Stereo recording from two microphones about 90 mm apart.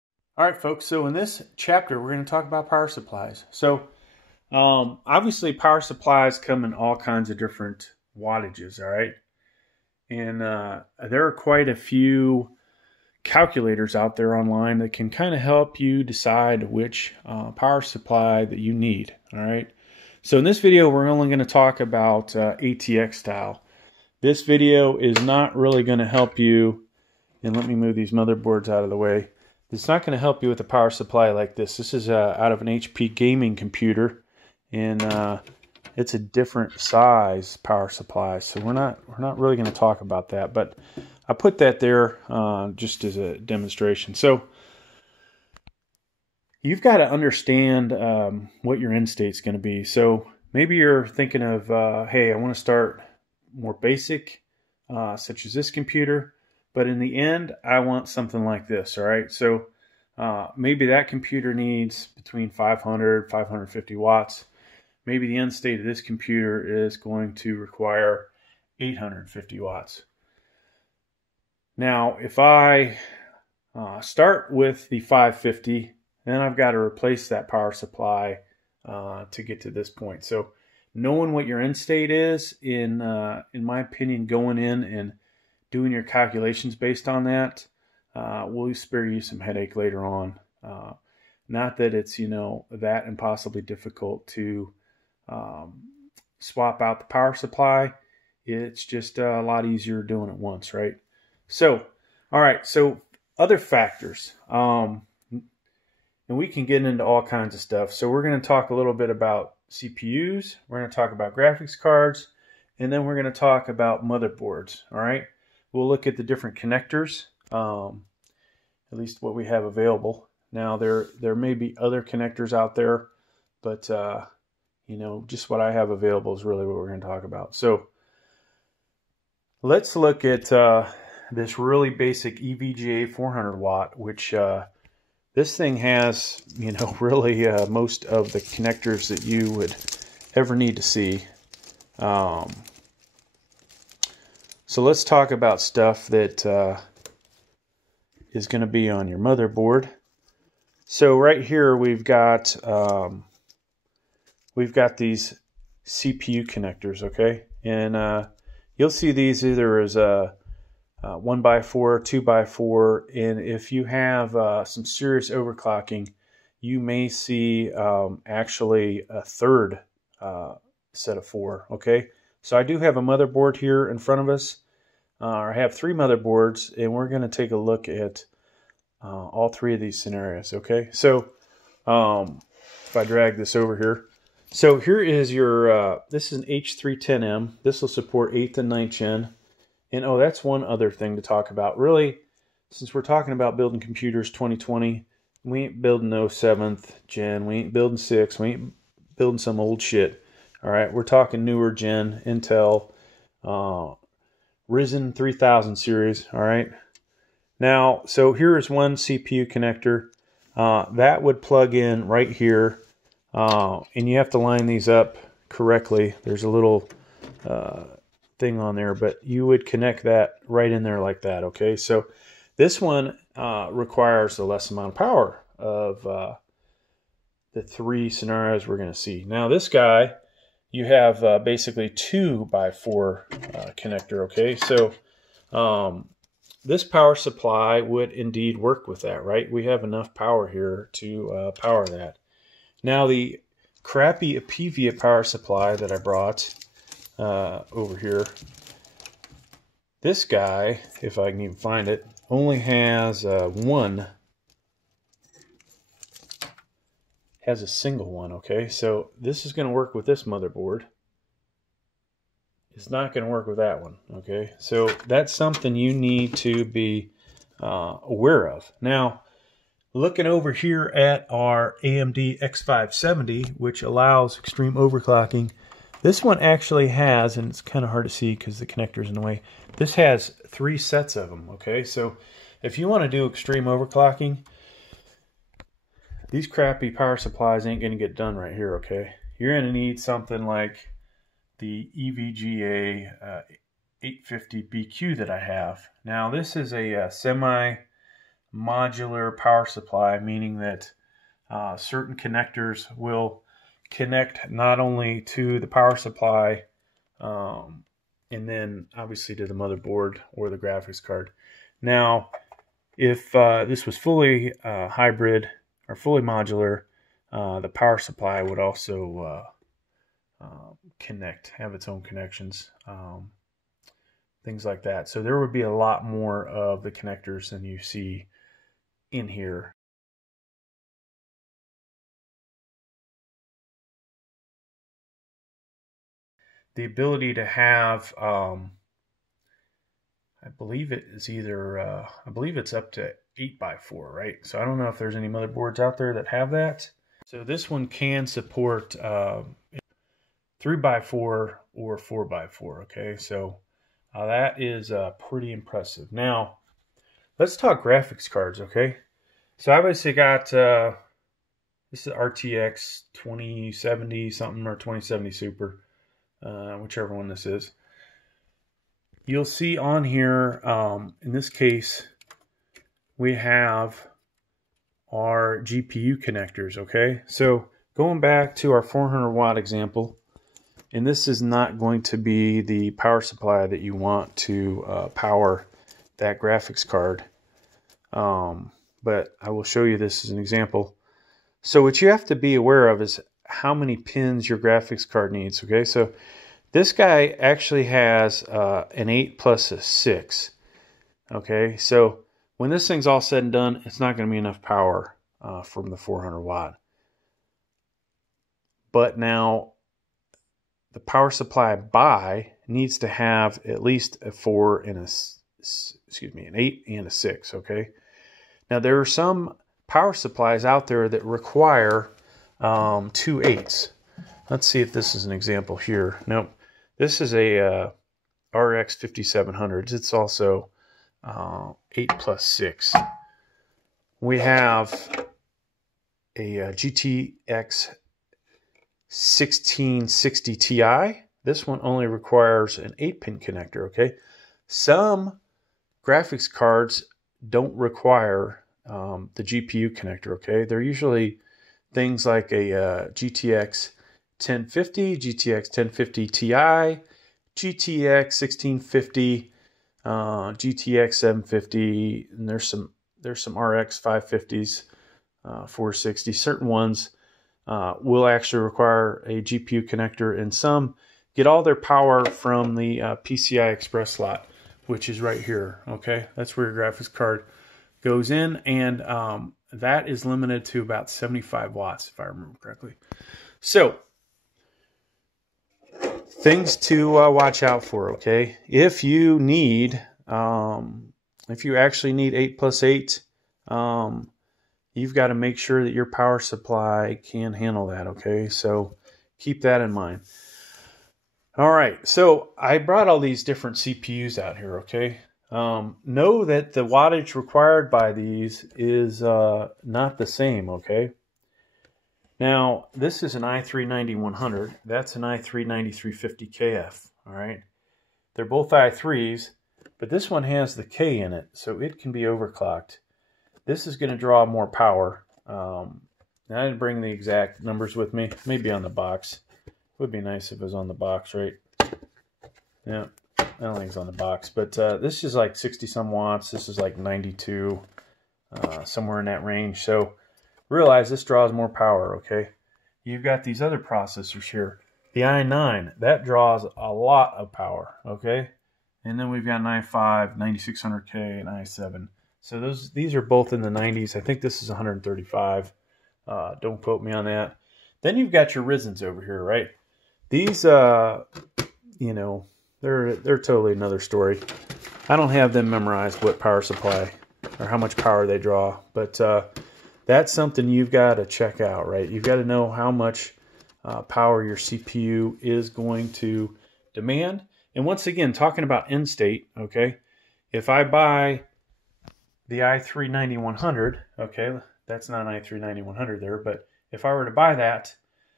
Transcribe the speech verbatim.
All right, folks, so in this chapter, we're going to talk about power supplies. So um, obviously power supplies come in all kinds of different wattages, all right? And uh, there are quite a few calculators out there online that can kind of help you decide which uh, power supply that you need, all right? So in this video, we're only going to talk about uh, A T X style. This video is not really going to help you, and let me move these motherboards out of the way. It's not going to help you with a power supply like this. This is uh, out of an H P gaming computer, and uh, it's a different size power supply. So we're not we're not really going to talk about that. But I put that there uh, just as a demonstration. So you've got to understand um, what your end state's going to be. So maybe you're thinking of, uh, hey, I want to start more basic, uh, such as this computer. But in the end, I want something like this, all right? So uh, maybe that computer needs between five hundred, five hundred fifty watts. Maybe the end state of this computer is going to require eight hundred fifty watts. Now, if I uh, start with the five fifty, then I've got to replace that power supply uh, to get to this point. So knowing what your end state is, in, uh, in my opinion, going in and doing your calculations based on that uh, will spare you some headache later on. Uh, not that it's, you know, that impossibly difficult to um, swap out the power supply. It's just uh, a lot easier doing it once, right? So, all right, so other factors. Um, and we can get into all kinds of stuff. So we're going to talk a little bit about C P Us. We're going to talk about graphics cards. And then we're going to talk about motherboards, all right? We'll look at the different connectors, um, at least what we have available. Now, there there may be other connectors out there, but, uh, you know, just what I have available is really what we're going to talk about. So let's look at uh, this really basic E V G A four hundred watt, which uh, this thing has, you know, really uh, most of the connectors that you would ever need to see. Um, So let's talk about stuff that uh, is going to be on your motherboard. So right here we've got um, we've got these C P U connectors, okay? And uh, you'll see these either as a, a one by four, two by four, and if you have uh, some serious overclocking, you may see um, actually a third uh, set of four, okay? So I do have a motherboard here in front of us. Uh, I have three motherboards, and we're going to take a look at uh, all three of these scenarios, okay? So um, if I drag this over here, so here is your, uh, this is an H three ten M. This will support eighth and ninth gen. And oh, that's one other thing to talk about. Really, since we're talking about building computers twenty twenty, we ain't building no seventh gen. We ain't building six. We ain't building some old shit. All right, we're talking newer gen, Intel, uh, Ryzen three thousand series. All right. Now, so here is one C P U connector. Uh, that would plug in right here. Uh, and you have to line these up correctly. There's a little uh, thing on there, but you would connect that right in there like that, okay? So this one uh, requires the less amount of power of uh, the three scenarios we're going to see. Now this guy, you have uh, basically two by four uh, connector, okay? So um, this power supply would indeed work with that, right? We have enough power here to uh, power that. Now the crappy Apevia power supply that I brought uh, over here, this guy, if I can even find it, only has uh, one, has a single one, okay? So this is going to work with this motherboard. It's not going to work with that one, okay? So that's something you need to be uh, aware of. Now, looking over here at our A M D X five seventy, which allows extreme overclocking, this one actually has, and it's kind of hard to see because the connector's in the way, this has three sets of them, okay? So if you want to do extreme overclocking, these crappy power supplies ain't going to get done right here, okay? You're going to need something like the E V G A uh, eight fifty B Q that I have. Now this is a, a semi modular power supply, meaning that uh, certain connectors will connect not only to the power supply um, and then obviously to the motherboard or the graphics card. Now, if uh, this was fully uh, hybrid or fully modular, uh, the power supply would also uh, uh, connect, have its own connections, um, things like that. So there would be a lot more of the connectors than you see in here. The ability to have, um, I believe it is either, uh, I believe it's up to eight by four, right? So I don't know if there's any motherboards out there that have that. So this one can support uh, three by four or four by four, okay? So uh, that is uh, pretty impressive. Now, let's talk graphics cards, okay? So I obviously got, uh, this is R T X twenty seventy something or twenty seventy Super, uh, whichever one this is. You'll see on here, um, in this case, we have our G P U connectors, okay? So going back to our four hundred watt example, and this is not going to be the power supply that you want to uh, power that graphics card. Um, but I will show you this as an example. So what you have to be aware of is how many pins your graphics card needs, okay? So this guy actually has uh, an eight plus a six, okay? So when this thing's all said and done, it's not going to be enough power uh, from the four hundred watt. But now, the power supply I buy needs to have at least a four and a, excuse me, an eight and a six, okay? Now, there are some power supplies out there that require um, two eights. Let's see if this is an example here. Nope. This is a uh, R X fifty-seven hundred. It's also uh, eight plus six. We have a uh, G T X sixteen sixty Ti. This one only requires an eight pin connector, okay? Some graphics cards don't require um, the G P U connector, okay? They're usually things like a uh, G T X ten fifty, G T X ten fifty Ti, G T X sixteen fifty, uh, G T X seven fifty, and there's some there's some R X five fifties, uh, four sixty. Certain ones uh, will actually require a G P U connector, and some get all their power from the uh, P C I Express slot, which is right here. Okay, that's where your graphics card goes in, and um, that is limited to about seventy-five watts, if I remember correctly. So, things to uh, watch out for, okay? If you need, um, if you actually need eight plus eight, um, you've got to make sure that your power supply can handle that, okay? So keep that in mind. All right, so I brought all these different C P Us out here, okay? Um, know that the wattage required by these is uh, not the same, okay? Now, this is an i three ninety one hundred. That's an i three ninety-three fifty K F, all right? They're both i threes, but this one has the K in it, so it can be overclocked. This is going to draw more power. Um, I didn't bring the exact numbers with me. Maybe on the box. Would be nice if it was on the box, right? Yeah, I don't think it's on the box. But uh, this is like sixty some watts. This is like ninety-two, uh, somewhere in that range. So realize this draws more power, okay? You've got these other processors here. The i nine, that draws a lot of power, okay? And then we've got an i five, ninety-six hundred K, and i seven. So those these are both in the nineties. I think this is one hundred thirty-five. Uh, don't quote me on that. Then you've got your Ryzen's over here, right? These, uh, you know, they're they're totally another story. I don't have them memorized what power supply or how much power they draw, but uh, that's something you've got to check out, right? You've got to know how much uh, power your C P U is going to demand. And once again, talking about end state, okay? If I buy the i three ninety one hundred, okay, that's not an i three ninety one hundred there, but if I were to buy that,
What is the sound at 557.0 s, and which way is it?
Speech, 30° right (ahead or behind).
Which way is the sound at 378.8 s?
35° right (ahead or behind).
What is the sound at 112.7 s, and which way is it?
Speech, 15° left (ahead or behind).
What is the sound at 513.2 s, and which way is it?
Speech, 40° left (ahead or behind).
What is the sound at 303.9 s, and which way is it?
Speech, 35° left (ahead or behind).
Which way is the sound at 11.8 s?
65° left (ahead or behind).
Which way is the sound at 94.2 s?
35° left (ahead or behind).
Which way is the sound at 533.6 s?
50° left (ahead or behind).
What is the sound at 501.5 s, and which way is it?
Speech, 25° right (ahead or behind).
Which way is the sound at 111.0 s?
10° left (ahead or behind).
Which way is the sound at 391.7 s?
20° right (ahead or behind).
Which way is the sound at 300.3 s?
25° left (ahead or behind).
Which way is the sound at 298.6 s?
5° left (ahead or behind).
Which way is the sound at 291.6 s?
20° left (ahead or behind).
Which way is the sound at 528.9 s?
70° left (ahead or behind).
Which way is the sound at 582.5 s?
35° left (ahead or behind).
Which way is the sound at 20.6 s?
90° left.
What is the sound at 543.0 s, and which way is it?
Speech, 25° left (ahead or behind).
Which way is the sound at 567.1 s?
20° right (ahead or behind).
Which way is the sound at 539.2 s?
45° left (ahead or behind).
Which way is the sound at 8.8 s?
20° left (ahead or behind).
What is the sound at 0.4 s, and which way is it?
Speech, 35° left (ahead or behind).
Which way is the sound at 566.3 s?
20° right (ahead or behind).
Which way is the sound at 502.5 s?
15° right (ahead or behind).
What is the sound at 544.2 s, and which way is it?
Speech, 50° left (ahead or behind).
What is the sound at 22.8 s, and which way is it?
Speech, 10° left (ahead or behind).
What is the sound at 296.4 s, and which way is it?
Speech, 5° right (ahead or behind).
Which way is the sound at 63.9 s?
25° left (ahead or behind).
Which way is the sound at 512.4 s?
55° left (ahead or behind).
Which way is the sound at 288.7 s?
65° left (ahead or behind).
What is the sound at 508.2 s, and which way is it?
Speech, 50° left (ahead or behind).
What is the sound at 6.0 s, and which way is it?
Speech, 20° left (ahead or behind).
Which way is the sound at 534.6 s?
55° left (ahead or behind).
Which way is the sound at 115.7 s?
30° left (ahead or behind).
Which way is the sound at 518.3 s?
30° left (ahead or behind).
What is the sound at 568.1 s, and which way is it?
Speech, 35° right (ahead or behind).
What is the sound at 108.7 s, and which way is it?
Speech, 25° left (ahead or behind).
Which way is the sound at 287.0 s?
90° left.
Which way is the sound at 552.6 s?
45° left (ahead or behind).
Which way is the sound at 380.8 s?
50° right (ahead or behind).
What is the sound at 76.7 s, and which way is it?
Speech, 20° left (ahead or behind).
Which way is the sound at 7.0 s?
30° left (ahead or behind).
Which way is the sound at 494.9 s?
25° right (ahead or behind).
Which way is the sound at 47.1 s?
40° left (ahead or behind).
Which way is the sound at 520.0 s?
45° left (ahead or behind).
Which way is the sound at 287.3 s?
70° left (ahead or behind).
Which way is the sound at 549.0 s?
25° left (ahead or behind).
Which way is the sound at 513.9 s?
25° left (ahead or behind).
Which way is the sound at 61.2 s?
30° left (ahead or behind).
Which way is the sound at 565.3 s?
30° right (ahead or behind).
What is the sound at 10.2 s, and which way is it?
Speech, 25° left (ahead or behind).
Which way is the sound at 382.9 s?
20° right (ahead or behind).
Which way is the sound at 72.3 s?
45° left (ahead or behind).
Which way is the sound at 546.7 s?
50° left (ahead or behind).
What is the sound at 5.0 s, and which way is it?
Speech, 75° left (ahead or behind).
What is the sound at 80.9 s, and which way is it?
Speech, 25° left (ahead or behind).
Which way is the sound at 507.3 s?
20° left (ahead or behind).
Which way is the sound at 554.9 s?
10° left (ahead or behind).